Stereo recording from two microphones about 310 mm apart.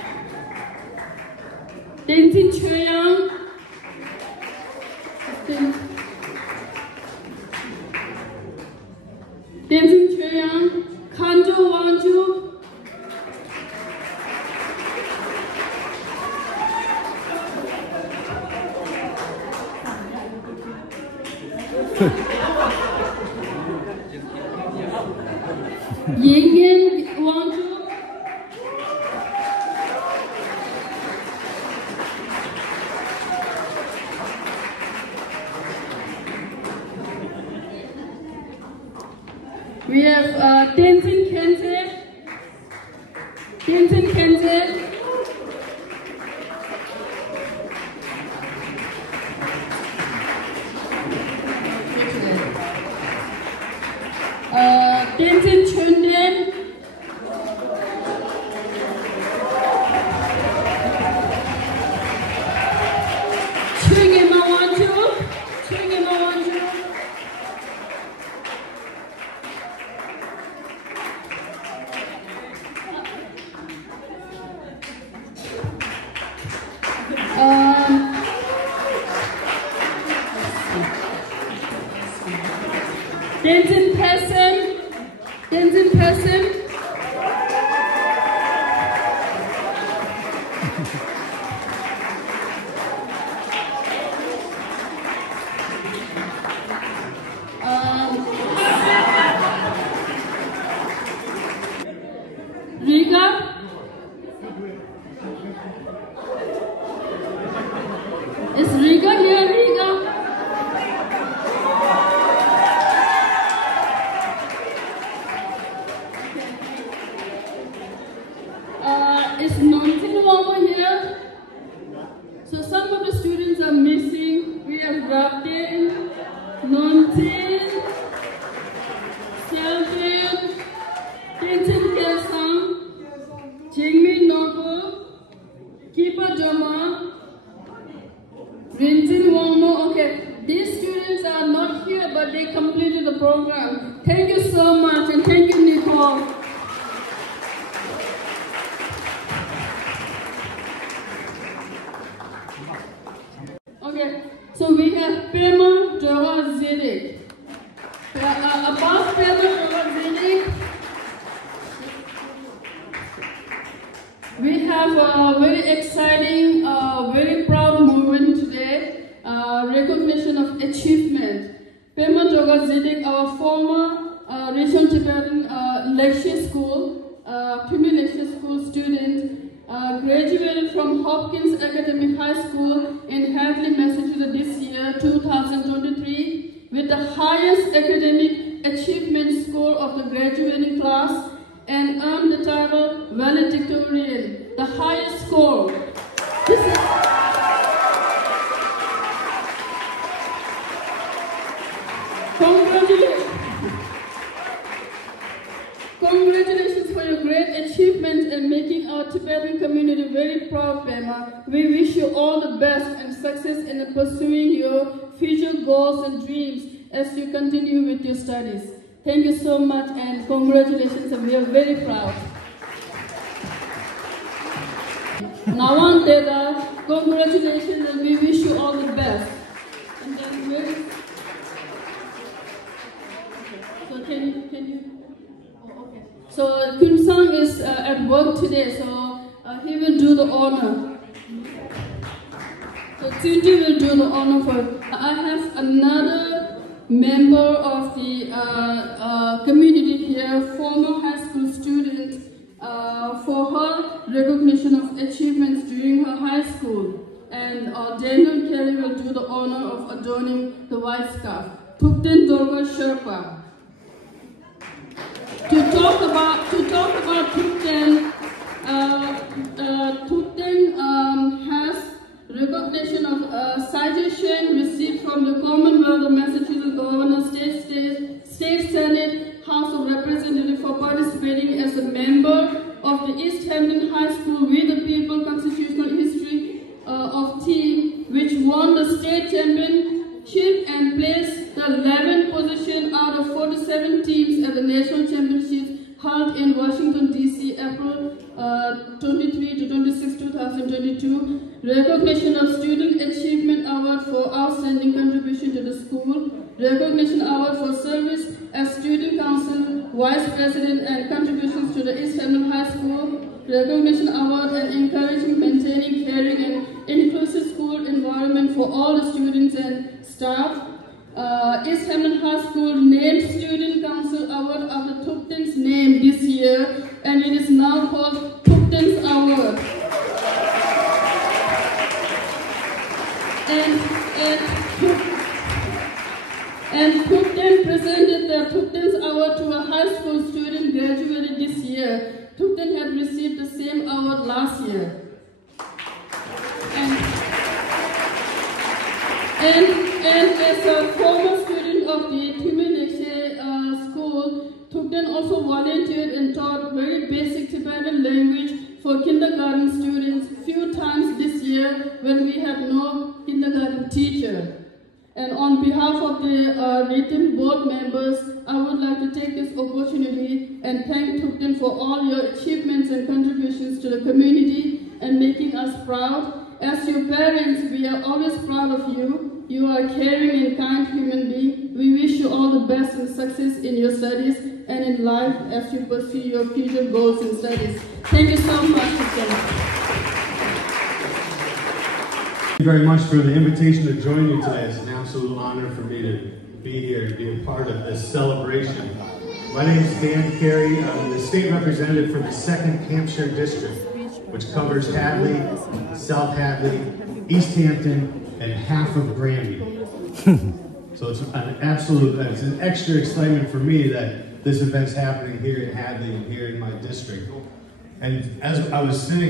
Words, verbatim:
Tenzin Choyang. Tenzin Choyang. Kanjo Wanju. Yengen Wanju. We have uh, Tenzin Khenze. Tenzin Khenze. Uh, Tenzin Chönden. Chöngema Wanju. Chöngema Wanju. Tenzin Person, Tenzin Person. um, Riga. Is Riga here? Riga. Is Namtin Wama here? So some of the students are missing. We have Raptin, Namtin, Selvin, Tenzin Kelsang, Jingmin Nobu, Kipa Jama, Rintin Wama. Okay, these students are not here, but they completed the program. Thank you so much, and thank you, Nicole. Okay, so we have Pema Jawa Zedek. Uh, above Pema Jawa Zedek, we have a very exciting, uh, very proud moment today, uh, recognition of achievement. Pema Jawa Zedek, our former uh, Rishon Tibetan uh, lecture school, uh, Premier lecture school student, Uh, graduated from Hopkins Academy High School in Hadley, Massachusetts this year, two thousand twenty-three, with the highest academic achievement score of the graduating class and earned the title valedictorian, the highest score. This is Congratulations. Congratulations for your great achievement and making our Tibetan community very proud, Pema. We wish you all the best and success in pursuing your future goals and dreams as you continue with your studies. Thank you so much and congratulations, and we are very proud. Nawan Deda, congratulations and we wish you all the best. And then where is... So can you... Can you oh, okay. So Kun Sang is uh, at work today, so uh, he will do the honor. So Tunji will do the honor for... I have another member of the uh, uh, community here, former high school student, uh, for her recognition of achievements during her high school. And uh, Daniel Kelly will do the honor of adorning the white scarf. Thukden Dorga Sherpa. To talk about to talk about Thukden, uh, uh, Thukden um, has recognition of uh, citation received from the Commonwealth of Massachusetts Governor, State, State, State Senate, House of Representatives for participating as a member of the East Hampton High School We the People Constitutional History uh, of Team, which won the state championship and placed the eleventh position out of forty-seven teams at the national championships held in Washington, D C, April uh, twenty-third to twenty-sixth, two thousand twenty-two. Recognition of Student Achievement Award for outstanding contribution to the school. Recognition Award for service as Student Council Vice President and contributions to the East Hampton High School. Recognition Award and encouraging, maintaining, caring, and inclusive school environment for all the students and staff. Uh, East Hampton High School named Student Council Award after Thukden's name this year, and it is now called Thukden's Award. And, and, and Thukden presented the Thukden's Award to a high school student graduated this year. Thukden had received the same award last year. And, and, and as a former student of the Timunekshe uh, school, Thukden also volunteered and taught very basic Tibetan language for kindergarten students few times this year when we had no kindergarten teacher. And on behalf of the uh, Rhythm board members, I would like to take this opportunity and thank Thukden for all your achievements and contributions to the community and making us proud. As your parents, we are always proud of you. You are a caring and kind human being. We wish you all the best and success in your studies and in life as you pursue your future goals and studies. Thank you so much, Thukden. Thank you very much for the invitation to join you today. It's an absolute honor for me to be here, to be a part of this celebration. My name is Dan Carey. I'm the state representative for the second Hampshire District, which covers Hadley, South Hadley, East Hampton, and half of Granby. So it's an absolute, it's an extra excitement for me that this event's happening here in Hadley and here in my district. And as I was sitting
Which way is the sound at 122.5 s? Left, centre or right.
Right.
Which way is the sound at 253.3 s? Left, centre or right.
Centre.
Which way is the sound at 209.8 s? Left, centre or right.
Right.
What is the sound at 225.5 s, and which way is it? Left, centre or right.
A man's voice, centre.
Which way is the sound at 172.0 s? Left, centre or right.
Right.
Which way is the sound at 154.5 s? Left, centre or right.
Centre.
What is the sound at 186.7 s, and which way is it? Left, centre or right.
A woman's voice, centre.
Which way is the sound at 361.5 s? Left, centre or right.
Centre.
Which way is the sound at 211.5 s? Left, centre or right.
Right.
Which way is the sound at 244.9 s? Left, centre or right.
Centre.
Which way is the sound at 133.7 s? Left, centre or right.
Right.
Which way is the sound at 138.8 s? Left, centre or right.
Right.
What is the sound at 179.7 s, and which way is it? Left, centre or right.
Speech, centre.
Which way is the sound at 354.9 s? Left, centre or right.
Centre.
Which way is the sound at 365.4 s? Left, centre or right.
Centre.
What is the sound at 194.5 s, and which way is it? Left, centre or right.
A woman's voice, right.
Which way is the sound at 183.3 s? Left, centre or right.
Centre.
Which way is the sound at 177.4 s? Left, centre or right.
Centre.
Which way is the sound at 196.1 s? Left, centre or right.
Right.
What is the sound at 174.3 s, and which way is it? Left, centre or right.
Music, centre.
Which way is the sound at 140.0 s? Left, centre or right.
Right.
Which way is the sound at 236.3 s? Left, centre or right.
Right.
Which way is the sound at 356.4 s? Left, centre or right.
Centre.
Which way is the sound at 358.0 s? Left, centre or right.
Centre.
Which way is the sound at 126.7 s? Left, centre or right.
Right.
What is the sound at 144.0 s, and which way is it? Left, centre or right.
A woman's voice, right.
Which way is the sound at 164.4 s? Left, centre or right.
Right.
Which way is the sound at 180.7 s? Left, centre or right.
Centre.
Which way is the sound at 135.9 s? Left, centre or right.
Right.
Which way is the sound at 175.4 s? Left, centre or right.
Centre.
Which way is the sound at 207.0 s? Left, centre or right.
Right.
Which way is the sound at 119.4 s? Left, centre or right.
Right.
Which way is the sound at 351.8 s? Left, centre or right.
Centre.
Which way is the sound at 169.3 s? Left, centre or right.
Centre.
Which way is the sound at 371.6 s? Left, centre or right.
Centre.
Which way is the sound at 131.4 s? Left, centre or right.
Right.